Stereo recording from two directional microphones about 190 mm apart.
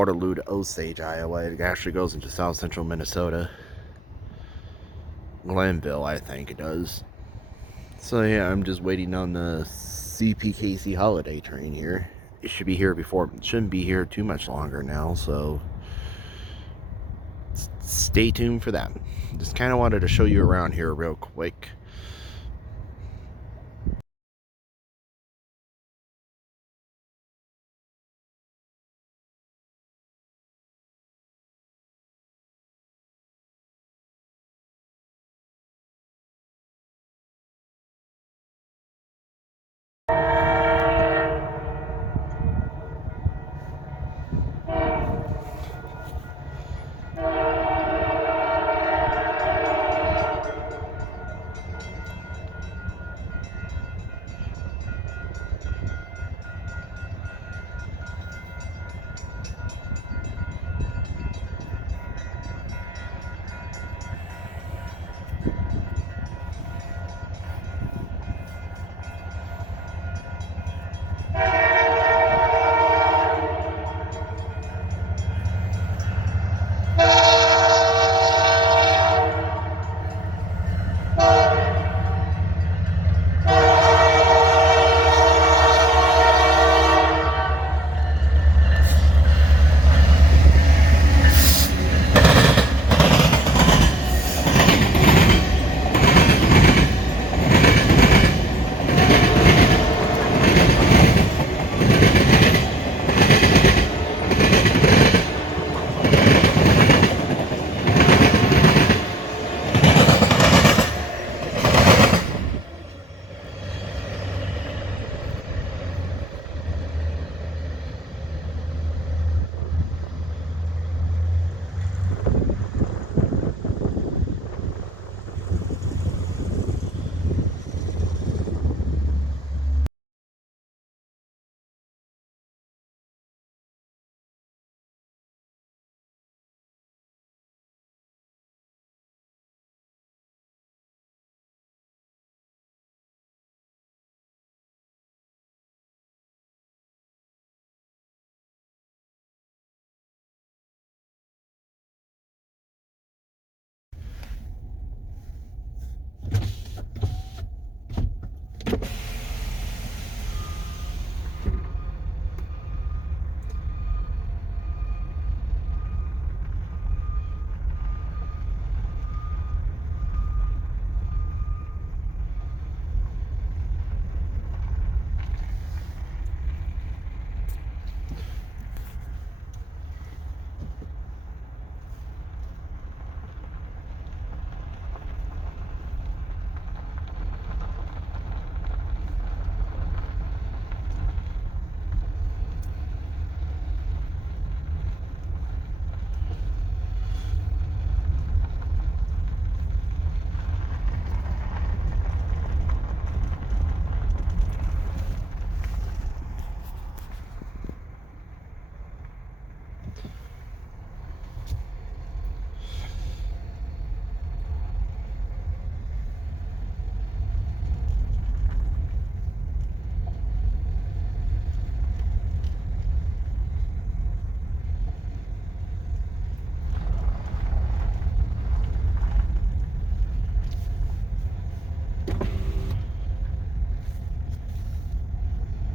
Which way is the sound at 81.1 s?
20° right (ahead or behind).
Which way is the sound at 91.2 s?
45° right (ahead or behind).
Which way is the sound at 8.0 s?
Centre (ahead or behind).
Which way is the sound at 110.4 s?
Centre (ahead or behind).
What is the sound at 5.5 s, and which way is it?
Speech, 5° right (ahead or behind).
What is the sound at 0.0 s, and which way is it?
Speech, 5° right (ahead or behind).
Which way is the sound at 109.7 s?
35° left (ahead or behind).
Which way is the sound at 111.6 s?
40° right (ahead or behind).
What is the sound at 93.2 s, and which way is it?
Vehicle, 20° left (ahead or behind).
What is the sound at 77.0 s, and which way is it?
Train, 20° right (ahead or behind).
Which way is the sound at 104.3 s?
55° left (ahead or behind).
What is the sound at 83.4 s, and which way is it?
Train, 20° right (ahead or behind).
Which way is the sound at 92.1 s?
5° right (ahead or behind).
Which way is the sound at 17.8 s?
10° right (ahead or behind).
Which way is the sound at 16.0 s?
10° right (ahead or behind).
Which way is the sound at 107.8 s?
50° left (ahead or behind).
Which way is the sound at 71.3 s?
20° right (ahead or behind).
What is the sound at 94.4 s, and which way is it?
Train, 40° left (ahead or behind).